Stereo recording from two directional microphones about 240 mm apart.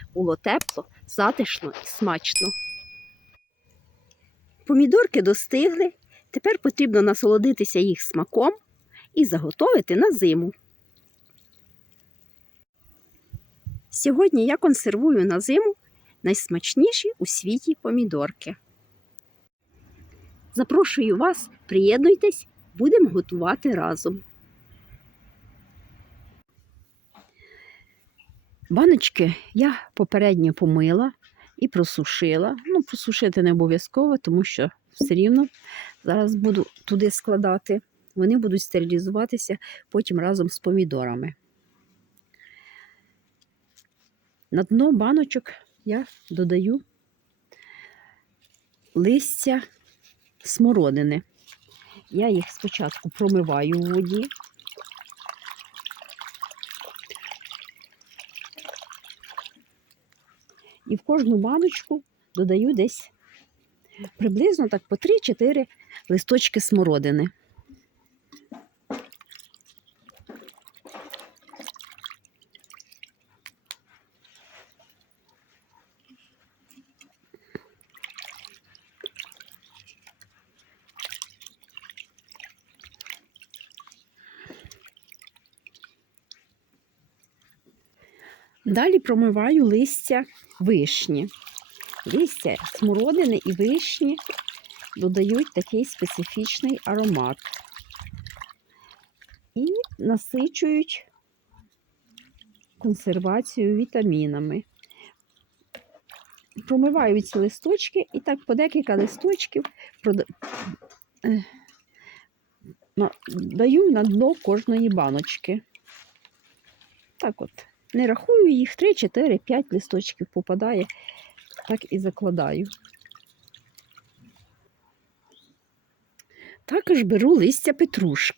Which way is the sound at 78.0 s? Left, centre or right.
Right.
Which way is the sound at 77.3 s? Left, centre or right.
Right.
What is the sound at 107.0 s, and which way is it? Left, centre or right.
Speech, right.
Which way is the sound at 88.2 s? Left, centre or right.
Right.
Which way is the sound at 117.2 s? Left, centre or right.
Right.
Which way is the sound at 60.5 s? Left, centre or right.
Right.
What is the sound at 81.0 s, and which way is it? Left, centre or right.
Biting, right.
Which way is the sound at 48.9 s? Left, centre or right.
Right.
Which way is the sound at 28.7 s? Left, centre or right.
Right.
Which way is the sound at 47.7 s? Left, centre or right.
Right.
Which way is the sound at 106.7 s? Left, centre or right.
Right.